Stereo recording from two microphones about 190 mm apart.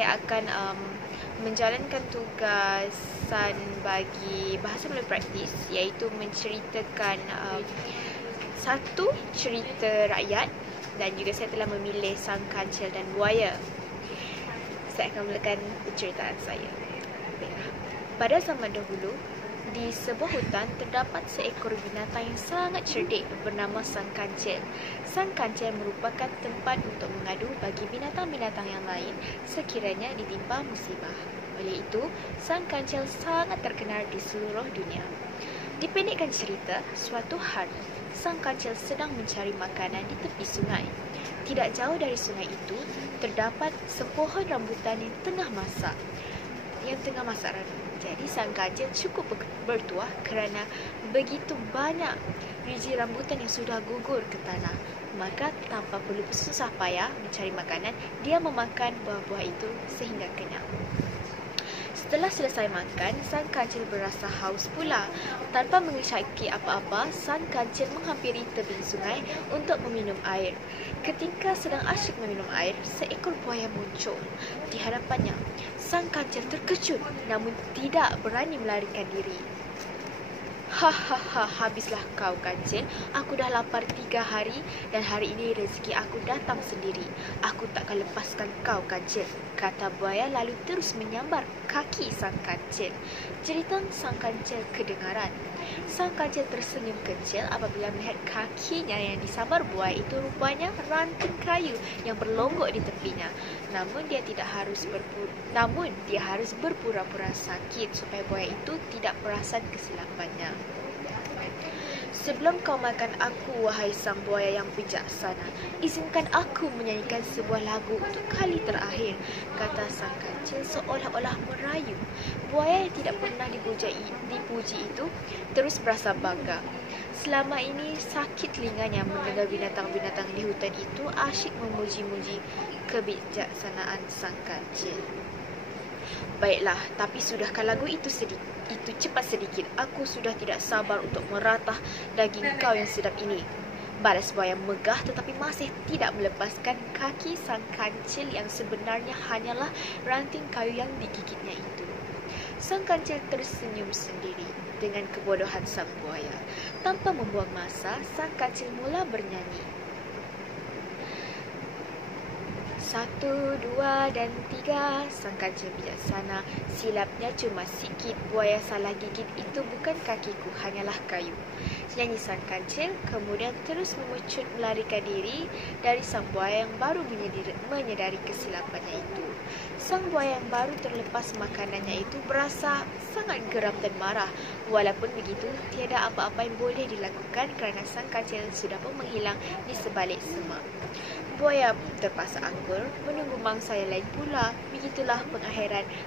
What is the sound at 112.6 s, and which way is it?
A woman's voice, 5° right (ahead or behind).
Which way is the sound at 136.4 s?
5° right (ahead or behind).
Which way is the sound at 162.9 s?
5° right (ahead or behind).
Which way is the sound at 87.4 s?
5° right (ahead or behind).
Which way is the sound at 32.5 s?
5° right (ahead or behind).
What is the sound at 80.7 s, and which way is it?
A woman's voice, 5° right (ahead or behind).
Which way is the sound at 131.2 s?
5° right (ahead or behind).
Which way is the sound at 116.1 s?
5° right (ahead or behind).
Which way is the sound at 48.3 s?
5° right (ahead or behind).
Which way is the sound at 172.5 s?
5° right (ahead or behind).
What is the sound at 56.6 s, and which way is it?
A woman's voice, 5° right (ahead or behind).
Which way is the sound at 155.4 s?
5° right (ahead or behind).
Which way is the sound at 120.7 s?
5° right (ahead or behind).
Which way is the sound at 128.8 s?
5° right (ahead or behind).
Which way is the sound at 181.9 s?
10° right (ahead or behind).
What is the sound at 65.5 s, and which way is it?
Speech, 5° right (ahead or behind).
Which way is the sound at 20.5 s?
5° right (ahead or behind).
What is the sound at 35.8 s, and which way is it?
A woman's voice, 5° right (ahead or behind).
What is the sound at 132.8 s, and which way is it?
A woman's voice, 5° right (ahead or behind).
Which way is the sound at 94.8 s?
10° right (ahead or behind).